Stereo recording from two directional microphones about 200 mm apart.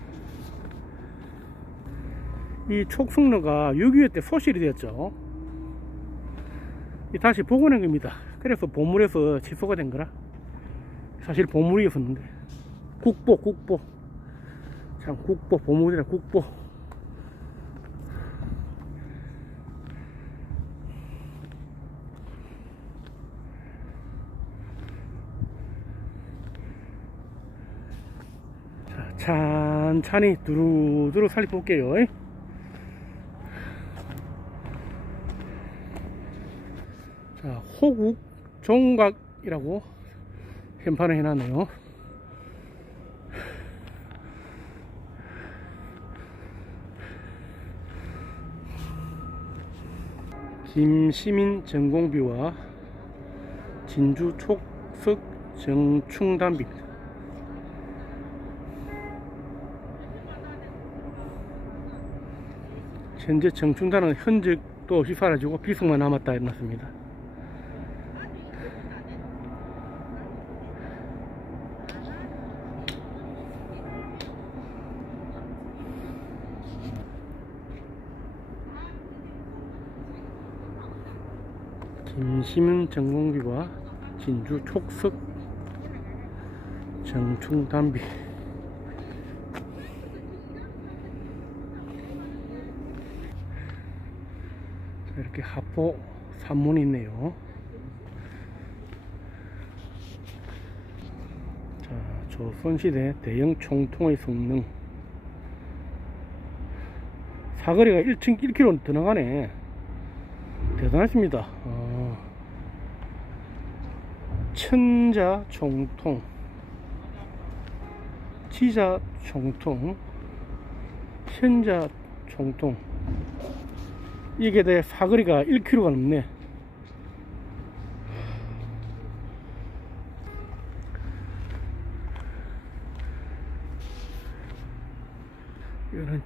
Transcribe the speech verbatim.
이 촉승로가 육이오 때 소실이 되었죠. 다시 복원한 겁니다. 그래서 보물에서 취소가 된 거라. 사실 보물이었었는데. 국보, 국보. 참, 국보, 보물이라 국보. 자, 찬찬히 두루두루 살펴볼게요. 자, 호국 종각이라고 현판을 해놨네요. 김시민 전공비와 진주 촉석 정충단비입니다. 현재 정충단은 흔적도 없이 사라지고 비석만 남았다 해놨습니다. 김시민 전공비와 진주 촉석 정충단비. 이렇게 하포 산문이 있네요. 자, 조선시대 대형 총통의 성능. 사거리가 일 층 일 킬로미터 더 나가네. 대단하십니다. 어. 천자 총통, 지자 총통, 현자 총통. 이게 대 사거리가 일 킬로미터가 넘네. 이거는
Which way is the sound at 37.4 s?
5° left (ahead or behind).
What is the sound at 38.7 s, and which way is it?
Speech, 5° left (ahead or behind).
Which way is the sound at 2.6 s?
15° left (ahead or behind).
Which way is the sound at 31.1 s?
10° left (ahead or behind).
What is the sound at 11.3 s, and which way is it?
Speech, centre (ahead or behind).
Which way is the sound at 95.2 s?
Centre (ahead or behind).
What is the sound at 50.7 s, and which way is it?
Speech, centre (ahead or behind).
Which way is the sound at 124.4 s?
5° left (ahead or behind).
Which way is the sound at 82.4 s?
5° left (ahead or behind).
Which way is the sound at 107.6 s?
10° right (ahead or behind).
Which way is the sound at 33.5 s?
Centre (ahead or behind).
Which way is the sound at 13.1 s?
10° left (ahead or behind).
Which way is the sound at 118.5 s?
Centre (ahead or behind).